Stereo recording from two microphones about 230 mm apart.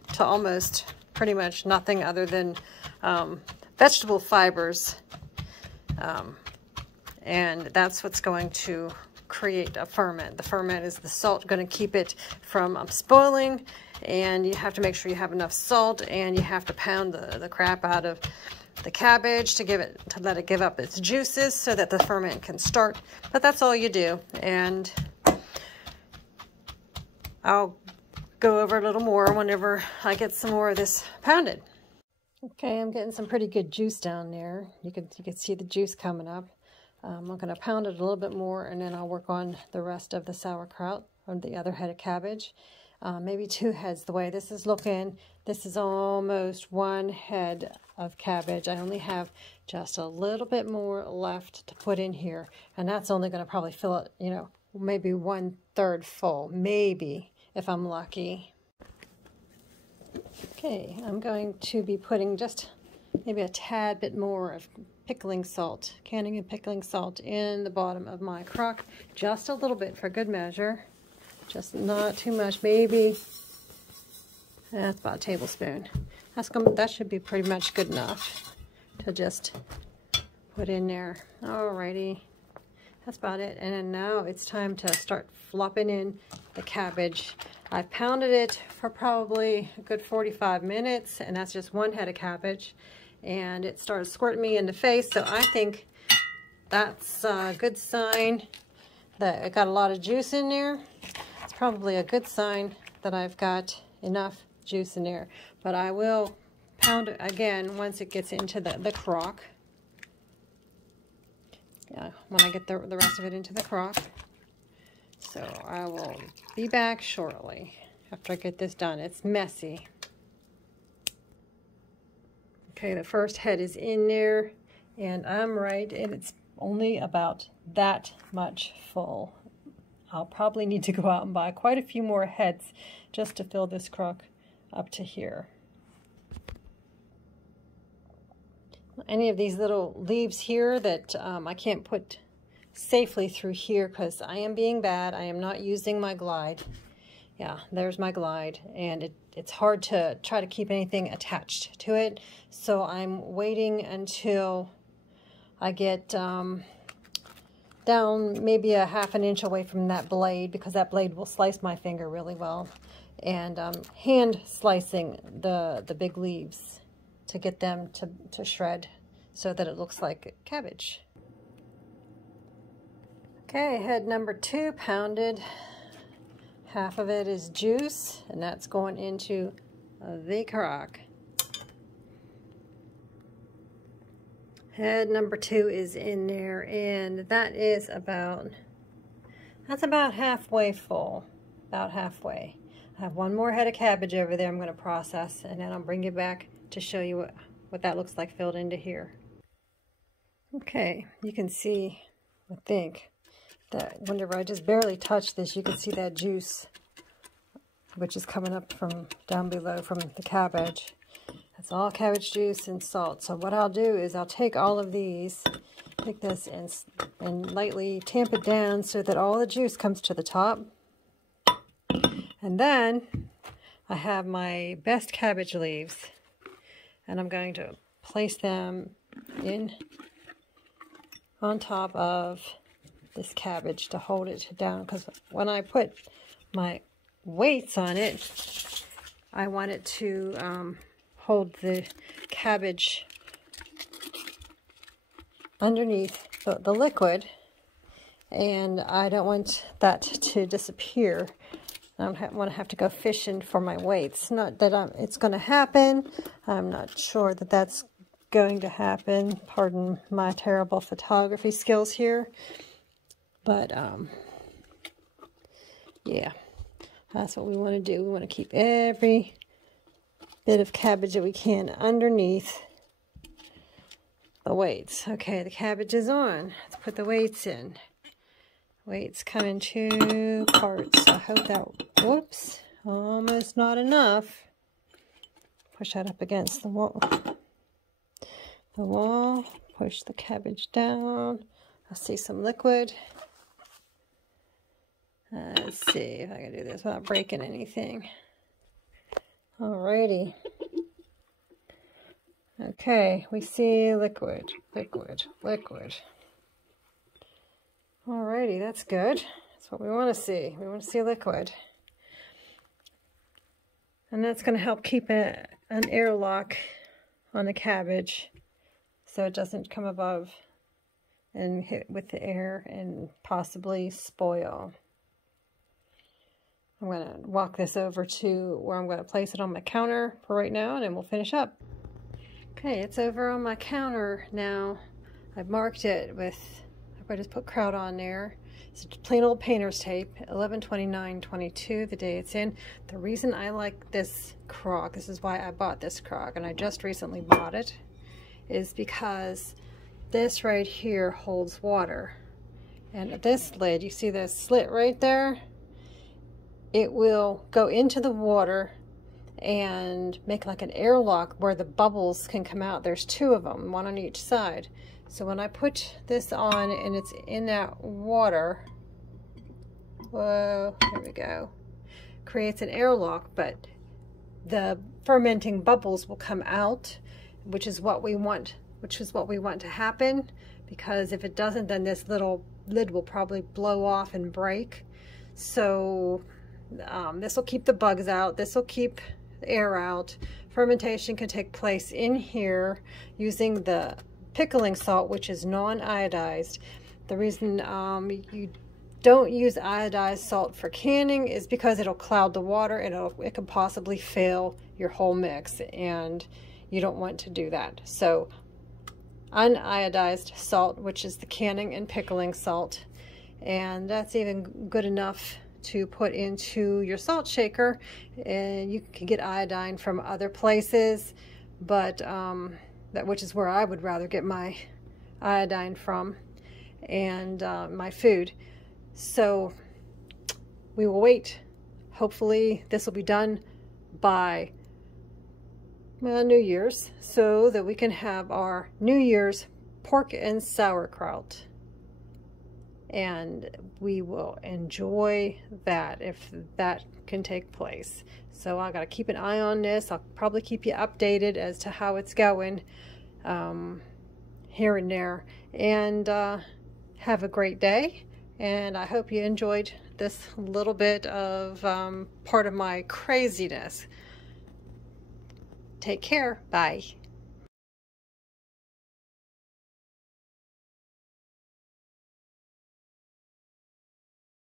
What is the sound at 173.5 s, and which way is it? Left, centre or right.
A woman's voice, centre.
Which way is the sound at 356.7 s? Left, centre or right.
Centre.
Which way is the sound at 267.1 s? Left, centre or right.
Right.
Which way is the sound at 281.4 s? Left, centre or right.
Right.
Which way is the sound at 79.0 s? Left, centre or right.
Centre.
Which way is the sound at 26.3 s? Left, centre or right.
Right.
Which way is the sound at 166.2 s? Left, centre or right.
Centre.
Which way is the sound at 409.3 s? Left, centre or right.
Centre.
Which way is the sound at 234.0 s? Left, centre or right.
Centre.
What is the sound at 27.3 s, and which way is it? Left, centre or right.
A woman's voice, centre.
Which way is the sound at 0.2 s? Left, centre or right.
Centre.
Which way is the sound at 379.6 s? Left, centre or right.
Centre.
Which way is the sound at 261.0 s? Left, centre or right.
Centre.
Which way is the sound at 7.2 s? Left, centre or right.
Centre.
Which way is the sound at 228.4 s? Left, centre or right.
Centre.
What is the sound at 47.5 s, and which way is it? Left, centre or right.
A woman's voice, centre.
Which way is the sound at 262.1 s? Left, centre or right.
Right.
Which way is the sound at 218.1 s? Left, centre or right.
Centre.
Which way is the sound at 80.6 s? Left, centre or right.
Centre.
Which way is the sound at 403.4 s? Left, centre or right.
Centre.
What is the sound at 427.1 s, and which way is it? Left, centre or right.
A woman's voice, centre.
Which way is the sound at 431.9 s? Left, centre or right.
Centre.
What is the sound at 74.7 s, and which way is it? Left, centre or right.
Speech, centre.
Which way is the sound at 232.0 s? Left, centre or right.
Left.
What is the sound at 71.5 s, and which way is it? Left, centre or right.
Speech, centre.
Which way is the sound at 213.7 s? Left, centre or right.
Left.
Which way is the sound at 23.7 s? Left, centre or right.
Centre.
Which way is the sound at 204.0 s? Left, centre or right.
Centre.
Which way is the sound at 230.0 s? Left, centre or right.
Centre.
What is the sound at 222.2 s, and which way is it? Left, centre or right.
Speech, centre.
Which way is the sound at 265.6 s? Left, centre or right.
Centre.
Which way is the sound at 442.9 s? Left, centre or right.
Centre.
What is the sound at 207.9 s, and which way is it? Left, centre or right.
Speech, centre.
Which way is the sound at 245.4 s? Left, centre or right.
Left.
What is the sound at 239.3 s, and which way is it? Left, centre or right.
Speech, centre.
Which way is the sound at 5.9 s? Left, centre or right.
Centre.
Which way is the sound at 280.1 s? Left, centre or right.
Centre.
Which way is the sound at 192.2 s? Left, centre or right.
Centre.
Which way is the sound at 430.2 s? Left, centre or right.
Centre.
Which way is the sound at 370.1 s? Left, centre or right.
Centre.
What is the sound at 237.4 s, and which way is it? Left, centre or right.
Speech, centre.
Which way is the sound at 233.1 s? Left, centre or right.
Centre.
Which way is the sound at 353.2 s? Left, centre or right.
Centre.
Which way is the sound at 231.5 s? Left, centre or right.
Centre.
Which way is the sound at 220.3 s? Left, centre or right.
Centre.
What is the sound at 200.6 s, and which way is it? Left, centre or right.
A woman's voice, centre.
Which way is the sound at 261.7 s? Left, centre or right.
Centre.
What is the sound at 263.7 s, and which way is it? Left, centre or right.
Speech, right.